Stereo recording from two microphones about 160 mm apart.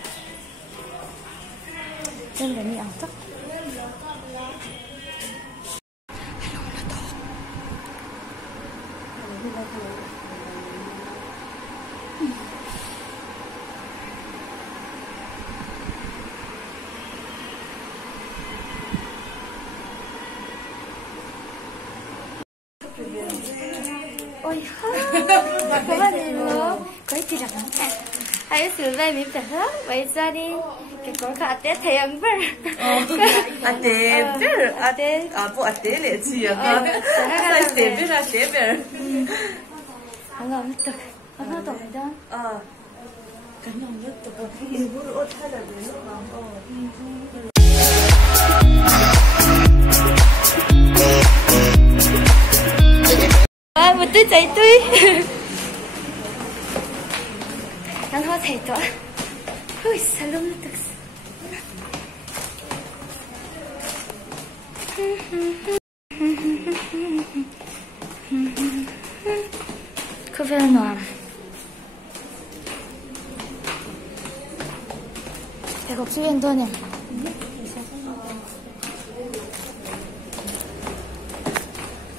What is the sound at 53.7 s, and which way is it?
A woman's voice, 30° right (ahead or behind).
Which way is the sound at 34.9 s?
10° left (ahead or behind).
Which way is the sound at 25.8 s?
10° left (ahead or behind).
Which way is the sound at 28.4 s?
10° left (ahead or behind).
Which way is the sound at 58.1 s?
Centre (ahead or behind).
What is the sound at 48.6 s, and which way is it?
Music, centre (ahead or behind).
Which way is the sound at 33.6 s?
20° right (ahead or behind).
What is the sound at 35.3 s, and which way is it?
A woman's voice, 15° right (ahead or behind).